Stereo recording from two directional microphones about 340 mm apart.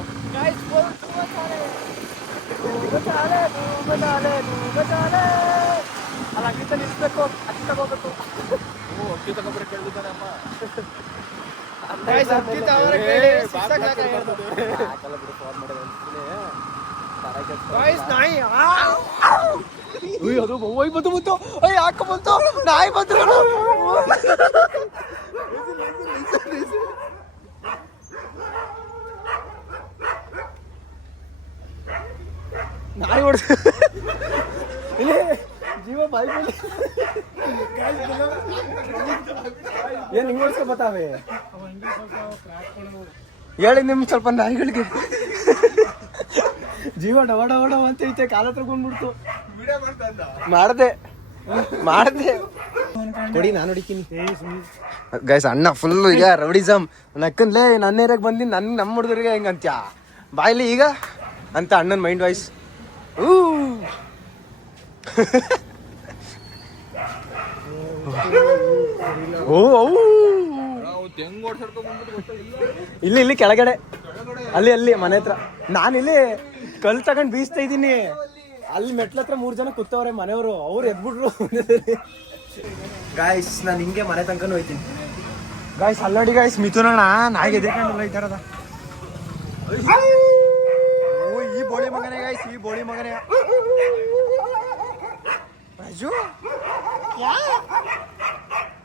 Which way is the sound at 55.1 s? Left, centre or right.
Centre.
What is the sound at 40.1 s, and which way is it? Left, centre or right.
Speech, centre.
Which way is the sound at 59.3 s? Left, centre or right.
Centre.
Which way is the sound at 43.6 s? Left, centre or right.
Centre.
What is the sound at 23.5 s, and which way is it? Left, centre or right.
Wail, centre.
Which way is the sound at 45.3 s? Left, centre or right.
Centre.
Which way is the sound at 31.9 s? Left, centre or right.
Right.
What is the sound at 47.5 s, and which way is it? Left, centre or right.
Speech, right.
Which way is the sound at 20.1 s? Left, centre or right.
Centre.